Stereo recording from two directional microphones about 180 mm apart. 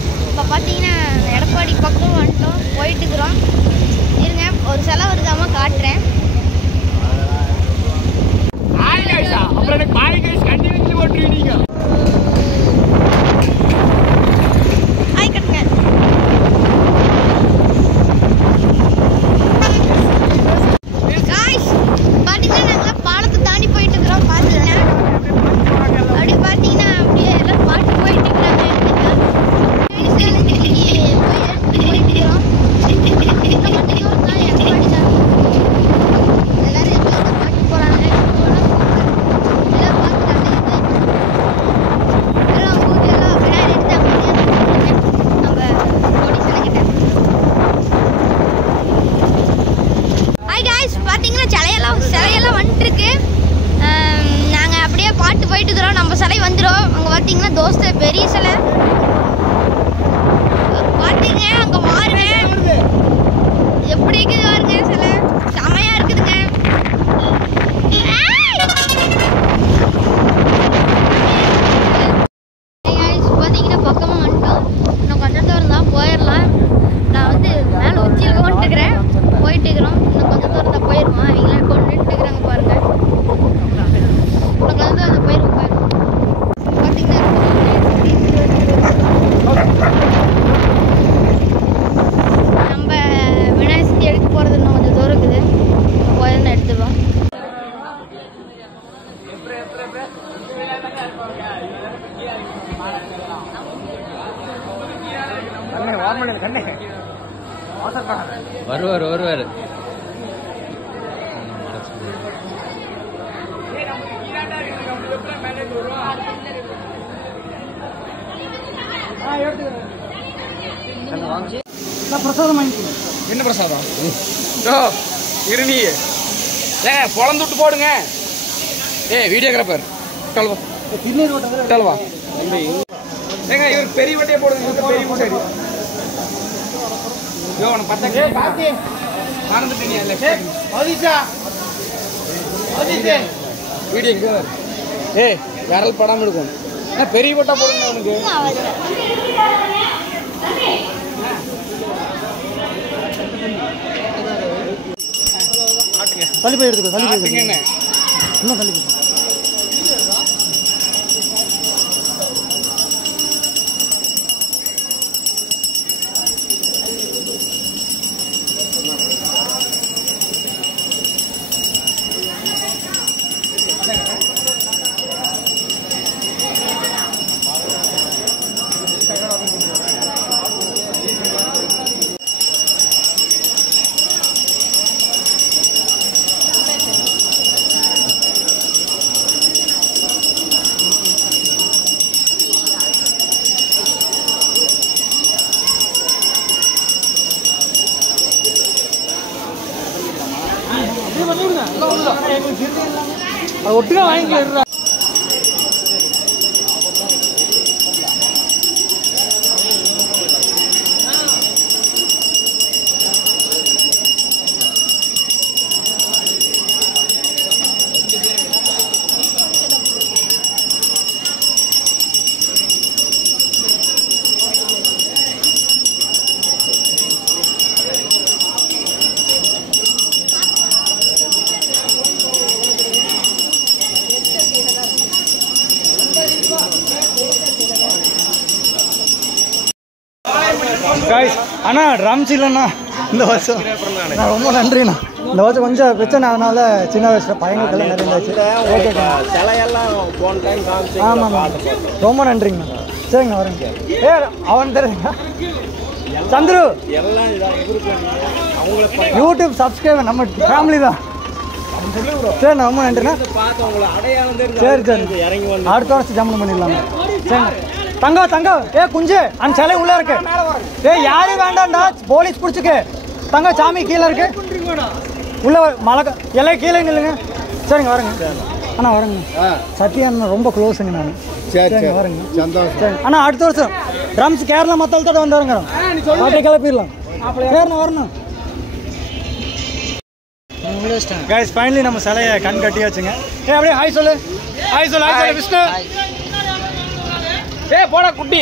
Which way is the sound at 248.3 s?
20° left (ahead or behind).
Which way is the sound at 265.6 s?
5° left (ahead or behind).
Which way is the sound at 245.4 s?
5° right (ahead or behind).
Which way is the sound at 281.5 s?
60° left (ahead or behind).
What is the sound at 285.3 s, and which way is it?
Speech, 10° right (ahead or behind).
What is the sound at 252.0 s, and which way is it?
Speech, 10° right (ahead or behind).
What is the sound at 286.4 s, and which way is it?
A man's voice, 35° left (ahead or behind).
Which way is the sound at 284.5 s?
15° right (ahead or behind).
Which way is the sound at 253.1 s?
15° right (ahead or behind).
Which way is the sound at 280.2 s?
5° left (ahead or behind).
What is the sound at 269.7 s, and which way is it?
A man's voice, 10° left (ahead or behind).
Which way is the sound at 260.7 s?
10° left (ahead or behind).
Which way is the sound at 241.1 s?
Centre (ahead or behind).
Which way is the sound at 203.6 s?
15° right (ahead or behind).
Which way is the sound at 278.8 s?
25° left (ahead or behind).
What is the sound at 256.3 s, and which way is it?
Speech, 5° right (ahead or behind).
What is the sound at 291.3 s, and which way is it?
Speech, 5° right (ahead or behind).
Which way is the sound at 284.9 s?
35° right (ahead or behind).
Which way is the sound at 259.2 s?
10° right (ahead or behind).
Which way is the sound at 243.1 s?
15° left (ahead or behind).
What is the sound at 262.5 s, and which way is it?
A man's voice, centre (ahead or behind).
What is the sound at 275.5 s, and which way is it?
Speech, 5° left (ahead or behind).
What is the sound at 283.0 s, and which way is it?
Speech, 5° left (ahead or behind).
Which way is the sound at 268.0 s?
Centre (ahead or behind).